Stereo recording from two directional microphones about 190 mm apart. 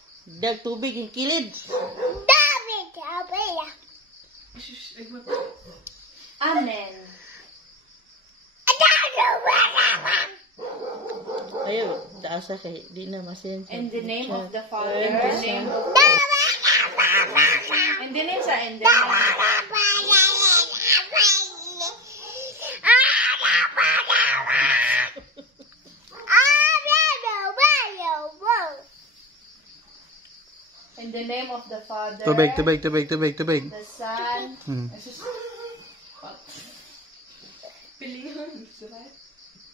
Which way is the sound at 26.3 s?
10° right (ahead or behind).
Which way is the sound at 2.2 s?
10° right (ahead or behind).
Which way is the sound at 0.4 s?
20° right (ahead or behind).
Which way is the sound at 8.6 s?
5° right (ahead or behind).